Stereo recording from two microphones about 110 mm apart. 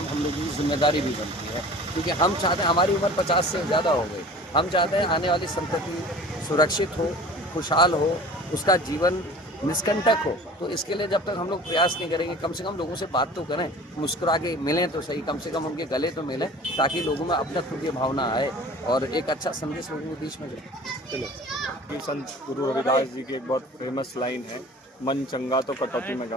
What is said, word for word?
हम लोगों की जिम्मेदारी भी बनती है, क्योंकि हम चाहते हैं, हमारी उम्र पचास से ज़्यादा हो गई, हम चाहते हैं आने वाली संतति सुरक्षित हो, खुशहाल हो, उसका जीवन निष्कंटक हो। तो इसके लिए जब तक हम लोग प्रयास नहीं करेंगे, कम से कम लोगों से बात तो करें, मुस्कुरा के मिलें तो सही, कम से कम उनके गले तो मिलें, ताकि लोगों में अपनत्व की भावना आए और एक अच्छा संदेश लोगों के बीच में जाए। चलो, संत गुरु रविदास जी की एक बहुत फेमस लाइन है, मन चंगा तो कटौती में गंगा।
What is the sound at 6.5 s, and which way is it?
Speech, 25° left (ahead or behind).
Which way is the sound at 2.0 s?
45° left (ahead or behind).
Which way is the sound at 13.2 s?
45° left (ahead or behind).